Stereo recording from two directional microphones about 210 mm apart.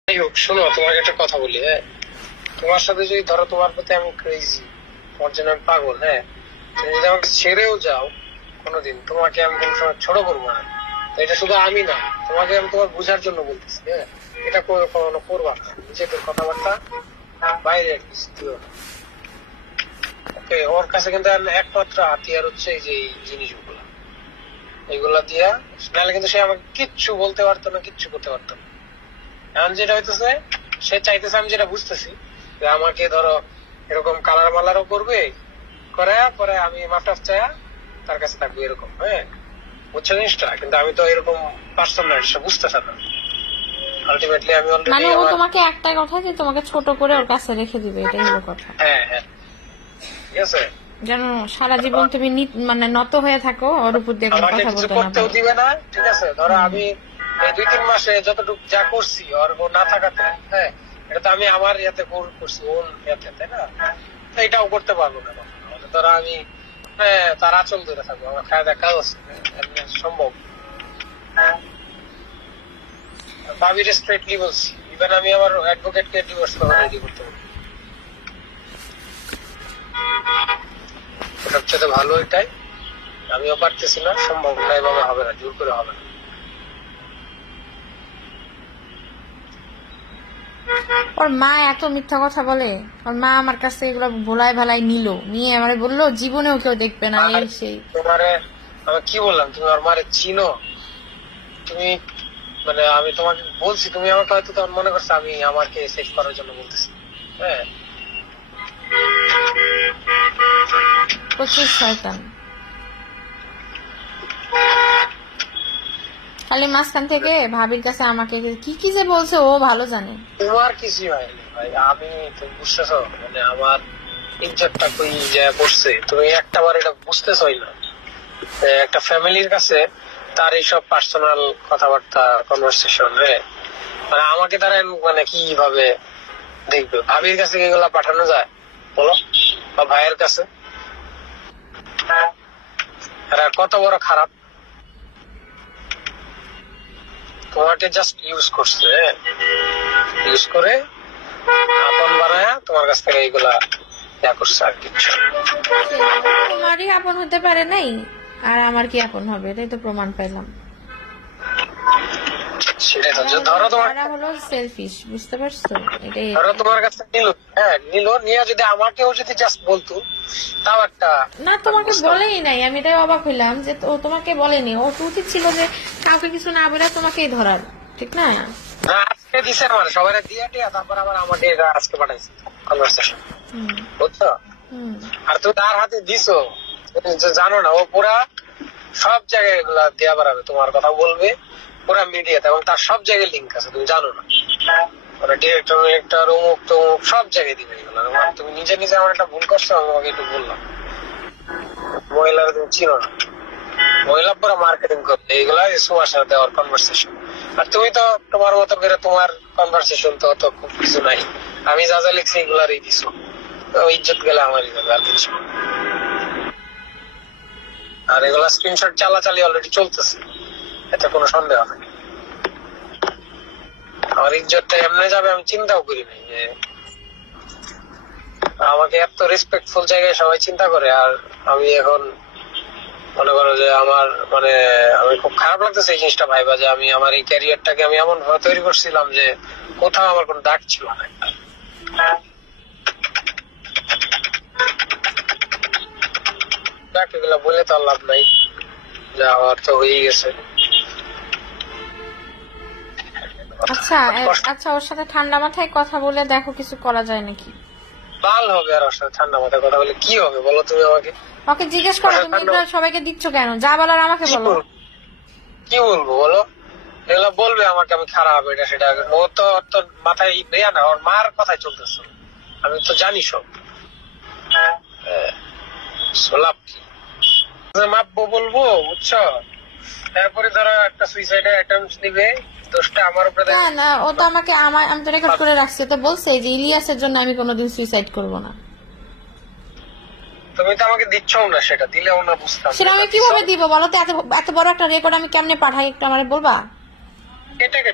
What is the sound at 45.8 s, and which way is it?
A woman's voice, 25° left (ahead or behind).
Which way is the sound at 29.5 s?
40° left (ahead or behind).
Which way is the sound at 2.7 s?
45° left (ahead or behind).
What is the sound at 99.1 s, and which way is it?
A woman's voice, 20° left (ahead or behind).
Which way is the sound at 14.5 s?
40° left (ahead or behind).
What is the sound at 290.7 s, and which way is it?
Speech, 55° left (ahead or behind).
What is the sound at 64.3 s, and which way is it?
Speech, 35° left (ahead or behind).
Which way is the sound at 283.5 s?
15° left (ahead or behind).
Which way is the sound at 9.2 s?
40° left (ahead or behind).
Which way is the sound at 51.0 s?
30° left (ahead or behind).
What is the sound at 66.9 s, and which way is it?
Speech, 40° left (ahead or behind).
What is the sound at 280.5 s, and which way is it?
A man's voice, 50° left (ahead or behind).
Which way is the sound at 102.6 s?
20° left (ahead or behind).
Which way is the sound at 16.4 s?
10° left (ahead or behind).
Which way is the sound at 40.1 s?
40° left (ahead or behind).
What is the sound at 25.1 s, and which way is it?
Speech, 35° left (ahead or behind).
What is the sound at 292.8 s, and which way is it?
A woman's voice, 25° left (ahead or behind).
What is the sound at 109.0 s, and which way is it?
A woman's voice, 20° left (ahead or behind).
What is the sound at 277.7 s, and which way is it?
Speech, 55° left (ahead or behind).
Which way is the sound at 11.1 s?
40° left (ahead or behind).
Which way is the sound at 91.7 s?
20° left (ahead or behind).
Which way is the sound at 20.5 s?
35° left (ahead or behind).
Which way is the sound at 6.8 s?
40° left (ahead or behind).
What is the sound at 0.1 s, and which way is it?
A man's voice, 45° left (ahead or behind).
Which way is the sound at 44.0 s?
40° left (ahead or behind).